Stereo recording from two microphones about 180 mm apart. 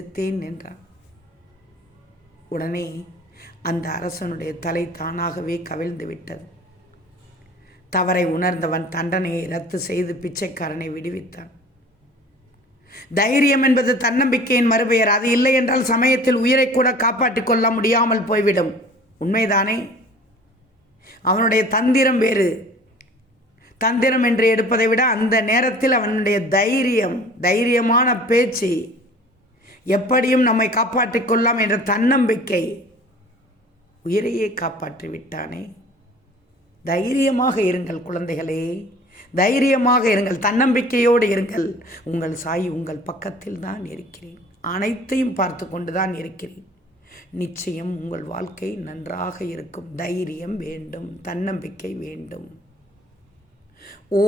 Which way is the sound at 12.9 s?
55° left (ahead or behind).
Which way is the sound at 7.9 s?
55° left (ahead or behind).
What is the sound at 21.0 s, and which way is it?
A man's voice, 55° left (ahead or behind).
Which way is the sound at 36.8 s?
55° left (ahead or behind).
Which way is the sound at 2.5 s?
55° left (ahead or behind).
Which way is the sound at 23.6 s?
55° left (ahead or behind).